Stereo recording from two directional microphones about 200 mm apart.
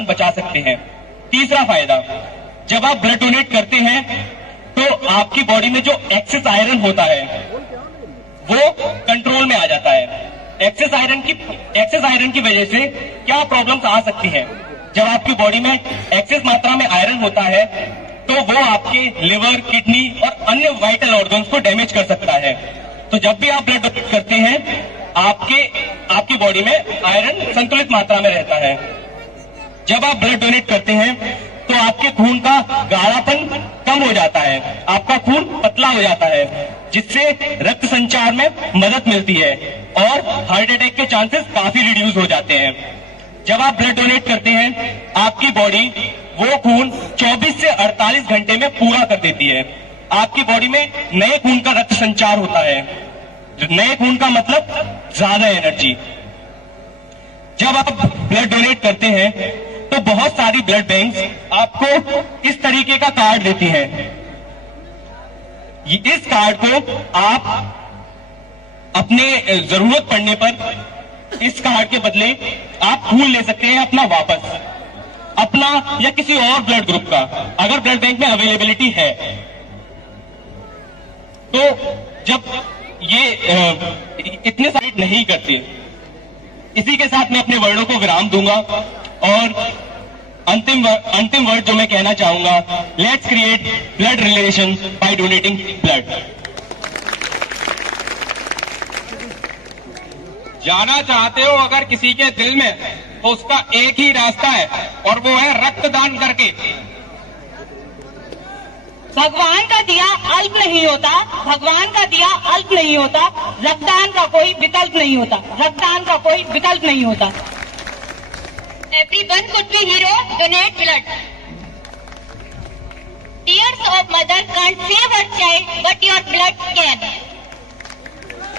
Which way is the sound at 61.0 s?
35° right (ahead or behind).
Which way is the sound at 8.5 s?
30° right (ahead or behind).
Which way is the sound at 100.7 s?
30° right (ahead or behind).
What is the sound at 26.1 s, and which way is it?
A woman's voice, 30° right (ahead or behind).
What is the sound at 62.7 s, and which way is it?
A man's voice, 35° right (ahead or behind).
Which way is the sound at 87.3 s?
30° right (ahead or behind).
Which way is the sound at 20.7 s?
30° right (ahead or behind).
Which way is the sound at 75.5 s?
35° right (ahead or behind).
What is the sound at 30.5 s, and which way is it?
A woman's voice, 30° right (ahead or behind).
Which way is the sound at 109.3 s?
30° right (ahead or behind).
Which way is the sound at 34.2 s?
35° right (ahead or behind).